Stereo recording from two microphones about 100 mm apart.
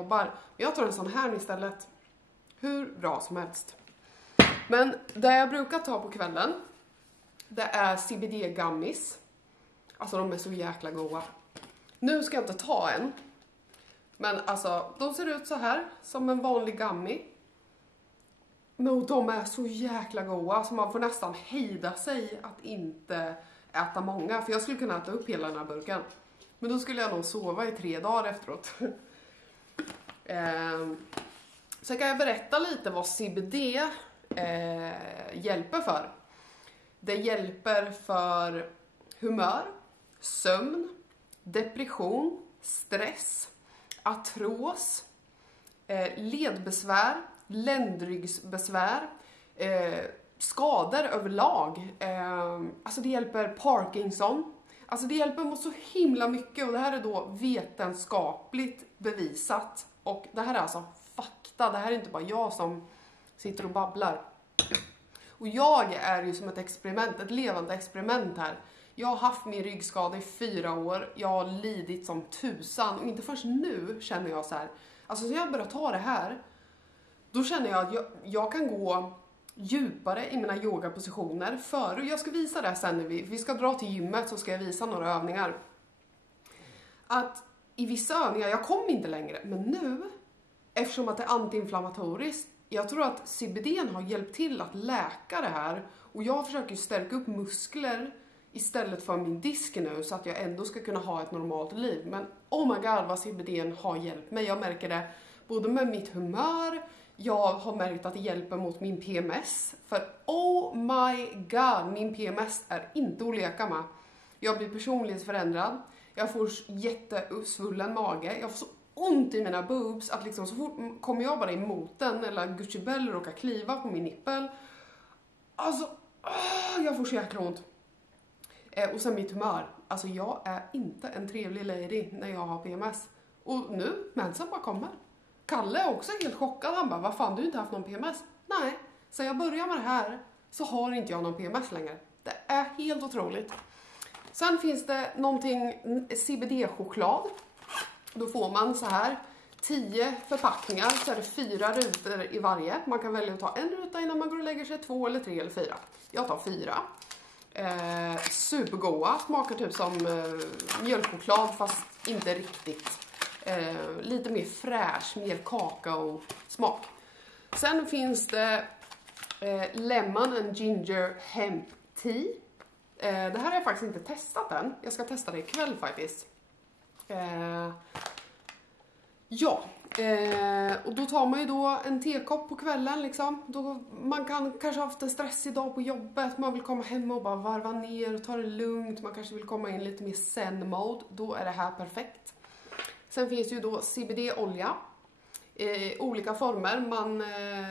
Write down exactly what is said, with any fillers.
jobbar. Jag tar en sån här istället. Hur bra som helst. Men det jag brukar ta på kvällen, det är C B D gummies. Alltså de är så jäkla goda. Nu ska jag inte ta en. Men alltså, de ser ut så här, som en vanlig gummy. Men de är så jäkla goda, så man får nästan hejda sig att inte äta många. För jag skulle kunna äta upp hela den här burken. Men då skulle jag nog sova i tre dagar efteråt. eh, så kan jag berätta lite vad C B D eh, hjälper för. Det hjälper för humör, sömn, depression, stress, artros, eh, ledbesvär, ländryggsbesvär, eh, skador överlag. Eh, alltså det hjälper Parkinson. Alltså det hjälper mot så himla mycket, och det här är då vetenskapligt bevisat. Och det här är alltså fakta, det här är inte bara jag som sitter och babblar. Och jag är ju som ett experiment, ett levande experiment här. Jag har haft min ryggskada i fyra år, jag har lidit som tusan. Och inte först nu känner jag så här, alltså när jag börjar ta det här, då känner jag att jag, jag kan gå djupare i mina yogapositioner före. Jag ska visa det sen när vi, vi ska dra till gymmet, så ska jag visa några övningar. Att i vissa övningar, jag kom inte längre, men nu, eftersom att det är antiinflammatoriskt, jag tror att C B D har hjälpt till att läka det här. Och jag försöker stärka upp muskler istället för min disk nu, så att jag ändå ska kunna ha ett normalt liv. Men oh my god vad C B D har hjälpt mig. Jag märker det både med mitt humör, jag har märkt att det hjälper mot min P M S. För oh my god, min P M S är inte att leka med. Jag blir personlighetsförändrad. Jag får jättesvullen mage. Jag får så ont i mina boobs att liksom så fort kommer jag bara emot den eller Gucci Bell råkar kliva på min nippel. Alltså, åh, jag får så jäkla ont. Eh, och sen mitt humör. Alltså jag är inte en trevlig lady när jag har P M S. Och nu, mensen bara kommer. Kalle är också helt chockad. Han bara, vad fan, du har inte haft någon P M S? Nej, så jag börjar med det här så har inte jag någon P M S längre. Det är helt otroligt. Sen finns det någonting C B D-choklad. Då får man så här tio förpackningar, så är det fyra rutor i varje. Man kan välja att ta en ruta innan man går och lägger sig, två eller tre eller fyra. Jag tar fyra. Eh, supergoda, smakar typ som eh, mjölkchoklad fast inte riktigt. Eh, lite mer fräsch, mer kakao smak. Sen finns det eh, lemon and ginger hemp tea. Eh, det här har jag faktiskt inte testat än. Jag ska testa det ikväll faktiskt. Eh, ja, eh, och då tar man ju då en tekopp på kvällen liksom. Då man kan kanske ha haft en stressig dag på jobbet. Man vill komma hem och bara varva ner och ta det lugnt. Man kanske vill komma in lite mer zen-mode. Då är det här perfekt. Sen finns ju då C B D-olja. Eh, olika former. Man... Eh,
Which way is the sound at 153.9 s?
15° left (ahead or behind).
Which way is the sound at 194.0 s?
15° left (ahead or behind).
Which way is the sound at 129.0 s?
15° left (ahead or behind).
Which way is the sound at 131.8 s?
15° left (ahead or behind).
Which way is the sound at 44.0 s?
15° left (ahead or behind).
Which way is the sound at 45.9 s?
10° left (ahead or behind).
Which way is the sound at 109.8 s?
10° left (ahead or behind).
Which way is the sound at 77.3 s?
10° left (ahead or behind).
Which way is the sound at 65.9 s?
15° left (ahead or behind).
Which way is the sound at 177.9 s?
Centre (ahead or behind).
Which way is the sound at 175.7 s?
15° left (ahead or behind).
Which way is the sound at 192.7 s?
15° left (ahead or behind).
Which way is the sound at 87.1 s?
10° left (ahead or behind).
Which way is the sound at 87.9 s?
10° left (ahead or behind).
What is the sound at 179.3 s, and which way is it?
Speech, 15° left (ahead or behind).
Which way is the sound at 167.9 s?
15° left (ahead or behind).